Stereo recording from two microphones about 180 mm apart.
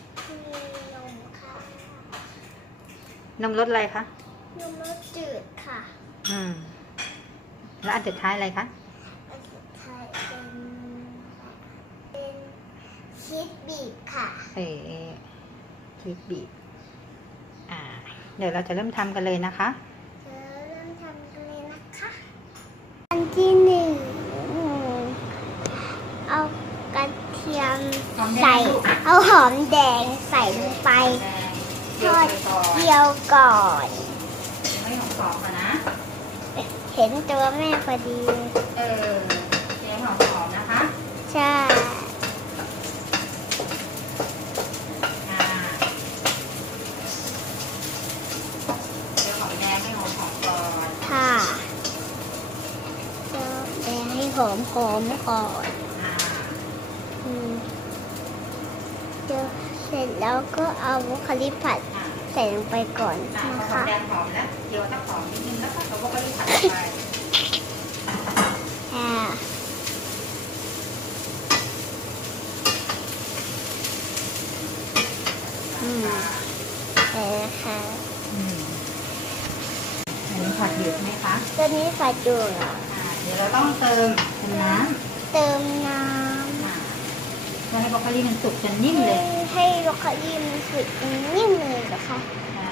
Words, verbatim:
นมค่ะนมรสอะไรคะนมรสจืดค่ะอืมแล้วอันสุดท้ายอะไรคะอันสุดท้ายเป็นเป็นชีสบีบค่ะเออชีสบีบอ่าเดี๋ยวเราจะเริ่มทำกันเลยนะคะเดี๋ยวเริ่มทำกันเลยนะคะอันที่หนึ่งเอากระเทียมใส่เอาหอมแดงใส่ลงไปทอดเจียวก่อนไม่หอมกรอบก่อนนะเห็นตัวแม่พอดีเออเจียวหอมกรอบนะคะใช่อ่าเจียวหอมแดงให้หอมหอมก่อนค่ะเจียวแดงให้หอมหอมก่อนเสร็จแล้วก็เอาบุคลิผัดใส่ลงไปก่อนนะคะแดงหอมแล้วเจียวถ้าหอมนิดนึงแล้วก็เอาบุคลิผัดลงไปอ่าอืมเออค่ะอืมอันนี้ผัดอยู่ไหมคะตัวนี้ผัดอยู่อ่ะเดี๋ยวเราต้องเติมน้ำเติมน้ำให้บรอกโคลีมันสุกจนนิ่มเลยให้บรอกโคลีมันสุกนิ่มเลยนะคะ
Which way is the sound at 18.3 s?
10° left (ahead or behind).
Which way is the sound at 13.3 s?
15° left (ahead or behind).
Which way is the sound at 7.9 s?
5° left (ahead or behind).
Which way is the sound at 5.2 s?
15° left (ahead or behind).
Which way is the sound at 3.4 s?
Centre (ahead or behind).